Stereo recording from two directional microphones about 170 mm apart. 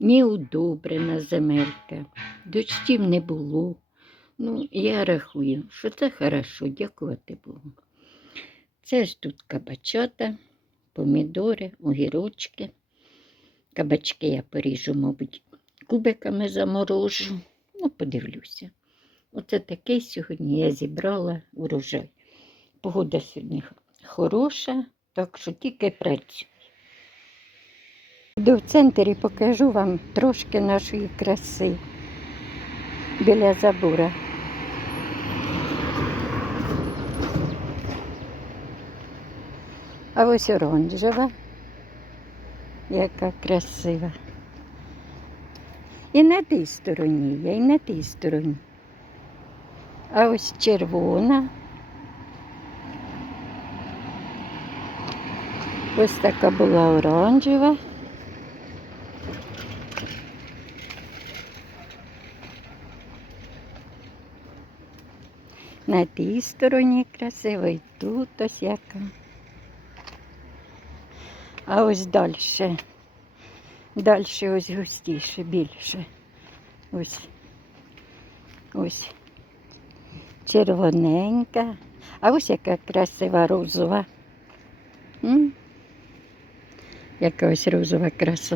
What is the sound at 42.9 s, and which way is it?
Speech, 15° right (ahead or behind).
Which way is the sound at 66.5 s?
10° right (ahead or behind).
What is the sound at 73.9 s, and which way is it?
Speech, 10° right (ahead or behind).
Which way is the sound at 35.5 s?
30° left (ahead or behind).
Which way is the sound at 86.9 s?
5° right (ahead or behind).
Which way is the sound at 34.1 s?
60° left (ahead or behind).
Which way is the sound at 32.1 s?
70° left (ahead or behind).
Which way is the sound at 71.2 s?
5° right (ahead or behind).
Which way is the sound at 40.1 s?
15° right (ahead or behind).